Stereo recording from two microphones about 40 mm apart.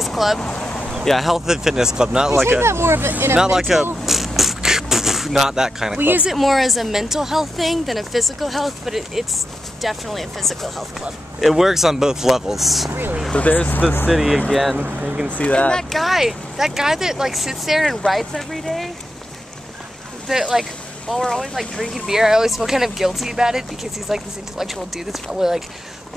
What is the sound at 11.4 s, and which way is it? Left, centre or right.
Speech, centre.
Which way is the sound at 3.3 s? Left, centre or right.
Centre.